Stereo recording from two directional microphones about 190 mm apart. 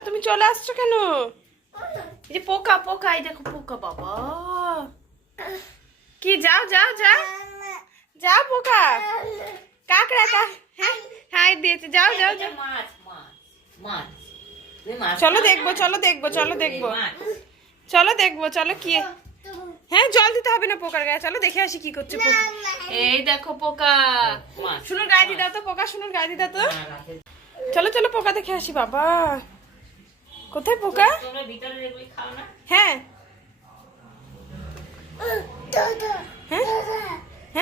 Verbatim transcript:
তুমি চলে আসছো কেন? এই যে পোকা পোকা, এই দেখো পোকা। বাবা কি, যাও যাও যাও যাও পোকা, কাকড়া কা হ্যাঁ হ্যাঁ দিয়েছে, যাও যাও যাও। মাছ মাছ মাছ, চলো দেখবো চলো দেখবো চলো দেখবো চলো দেখবো চলো কি। হ্যাঁ জল দিতে হবে না পোকার গায়ে, চলো দেখে আসি কি করছে পোকা। এই দেখো পোকা, শুনুর গায়ে দিদা তো পোকা, শুনুর গায়ে দিদা তো। চলো চলো পোকা দেখে আসি। বাবা কোথায় পোকা? হ্যাঁ হ্যাঁ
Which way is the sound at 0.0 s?
10° left (ahead or behind).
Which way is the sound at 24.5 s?
15° left (ahead or behind).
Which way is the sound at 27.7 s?
5° left (ahead or behind).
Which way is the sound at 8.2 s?
15° left (ahead or behind).